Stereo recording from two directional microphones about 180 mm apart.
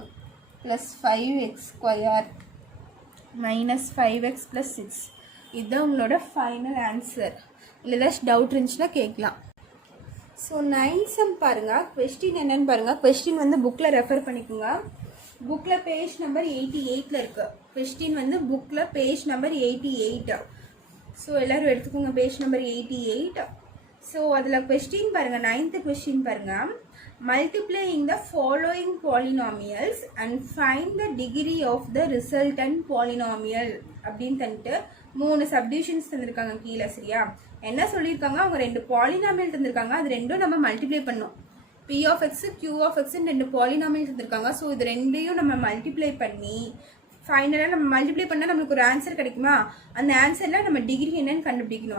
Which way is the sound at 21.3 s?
60° right (ahead or behind).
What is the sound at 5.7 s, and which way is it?
A woman's voice, 55° right (ahead or behind).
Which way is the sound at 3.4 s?
35° right (ahead or behind).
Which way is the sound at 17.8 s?
65° right (ahead or behind).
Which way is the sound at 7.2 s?
50° right (ahead or behind).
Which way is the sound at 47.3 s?
60° right (ahead or behind).